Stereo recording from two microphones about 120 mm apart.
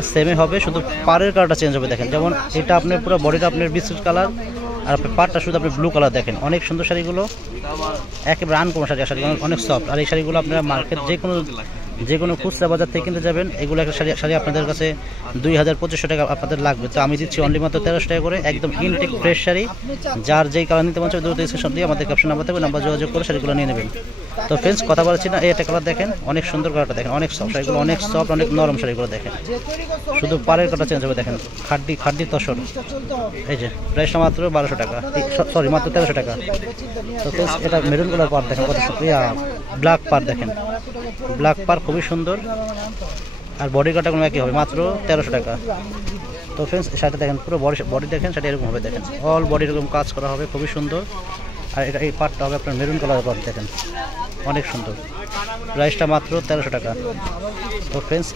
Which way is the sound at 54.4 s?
5° right (ahead or behind).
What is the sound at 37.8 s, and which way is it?
Speech, 25° right (ahead or behind).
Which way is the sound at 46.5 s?
25° right (ahead or behind).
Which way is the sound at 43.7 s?
5° right (ahead or behind).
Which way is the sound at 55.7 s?
Centre (ahead or behind).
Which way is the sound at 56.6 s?
10° right (ahead or behind).